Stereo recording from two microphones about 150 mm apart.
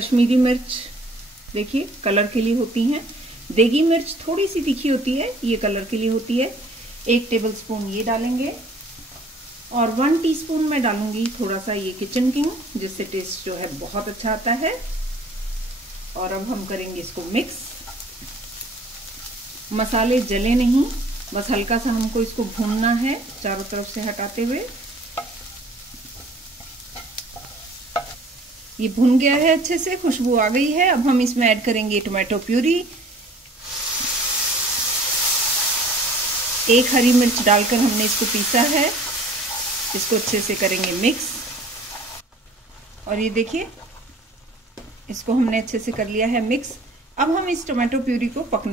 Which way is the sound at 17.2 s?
55° right (ahead or behind).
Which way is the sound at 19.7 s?
45° right (ahead or behind).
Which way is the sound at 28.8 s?
55° right (ahead or behind).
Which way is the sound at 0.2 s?
40° right (ahead or behind).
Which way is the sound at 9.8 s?
45° right (ahead or behind).